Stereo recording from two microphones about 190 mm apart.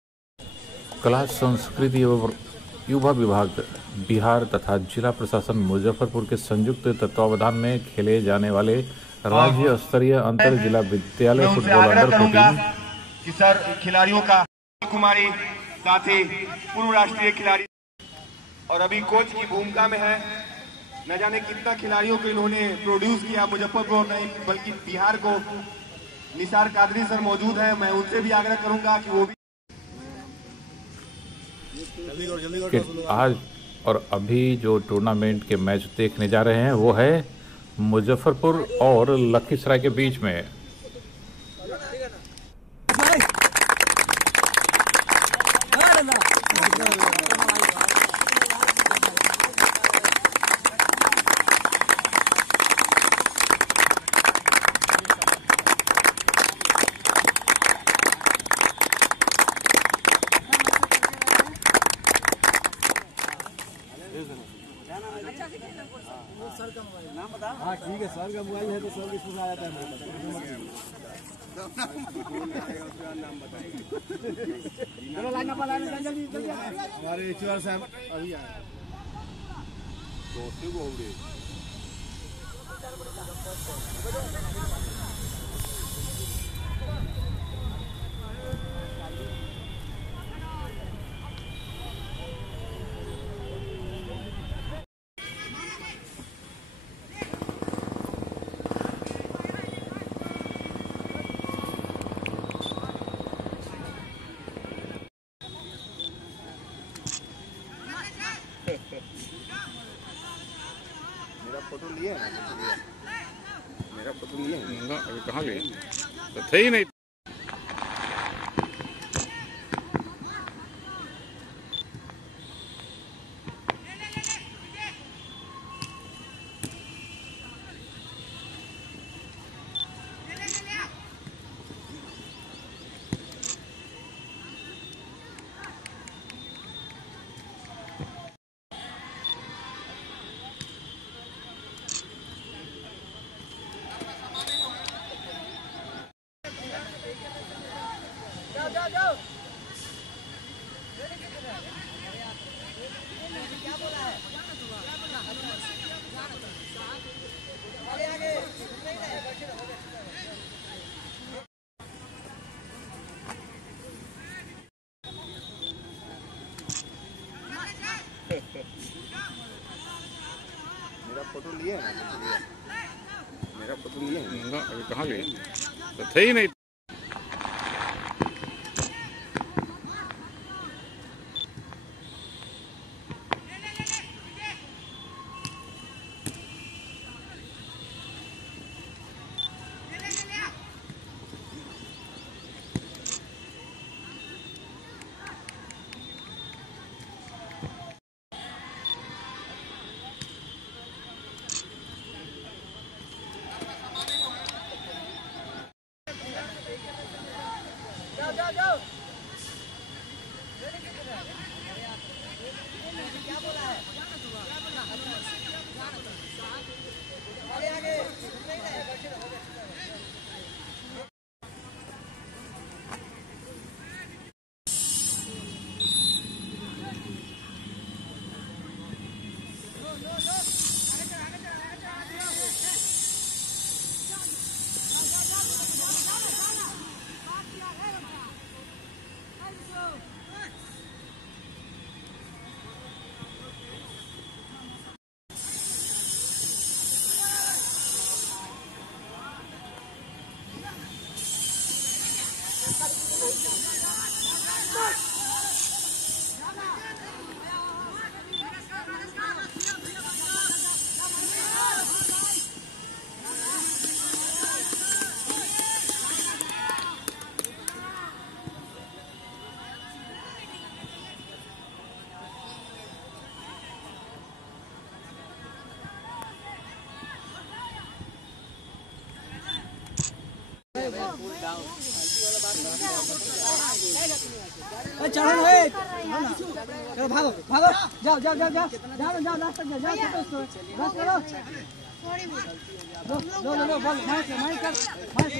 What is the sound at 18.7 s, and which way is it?
A man's voice, 50° right (ahead or behind).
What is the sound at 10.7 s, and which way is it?
Speech, centre (ahead or behind).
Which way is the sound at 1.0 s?
Centre (ahead or behind).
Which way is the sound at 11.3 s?
50° right (ahead or behind).